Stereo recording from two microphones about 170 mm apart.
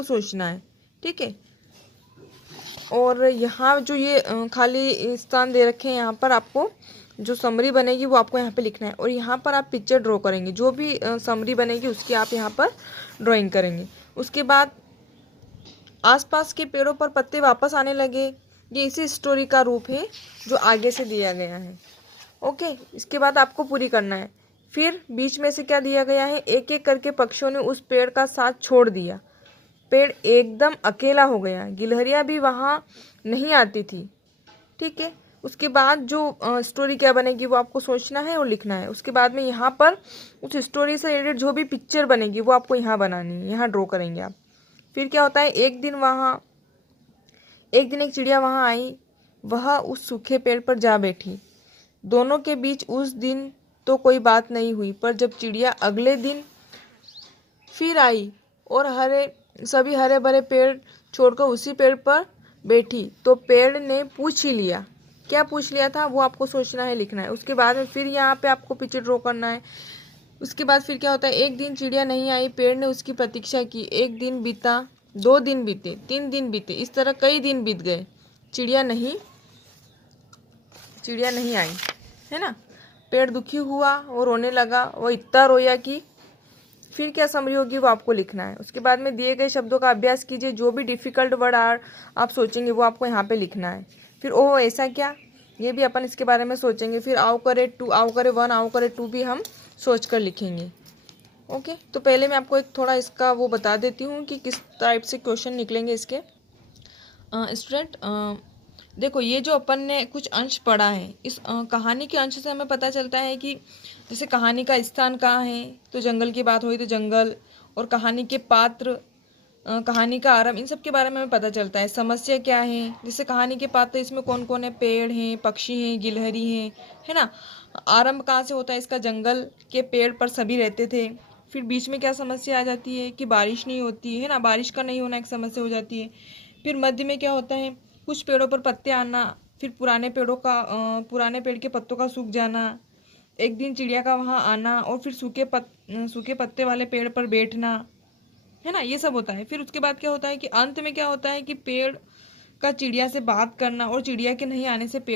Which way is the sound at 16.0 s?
20° left (ahead or behind).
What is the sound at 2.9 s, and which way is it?
Speech, 20° left (ahead or behind).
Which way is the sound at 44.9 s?
15° left (ahead or behind).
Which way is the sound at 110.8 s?
35° left (ahead or behind).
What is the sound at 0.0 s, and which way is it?
Speech, 20° left (ahead or behind).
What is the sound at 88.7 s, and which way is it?
Speech, 15° left (ahead or behind).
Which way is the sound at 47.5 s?
15° left (ahead or behind).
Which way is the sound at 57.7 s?
20° left (ahead or behind).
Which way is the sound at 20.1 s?
Centre (ahead or behind).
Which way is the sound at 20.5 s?
20° left (ahead or behind).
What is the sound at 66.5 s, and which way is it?
A woman's voice, 15° left (ahead or behind).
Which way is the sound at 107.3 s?
25° left (ahead or behind).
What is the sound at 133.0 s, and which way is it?
Speech, 35° left (ahead or behind).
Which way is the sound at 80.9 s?
15° left (ahead or behind).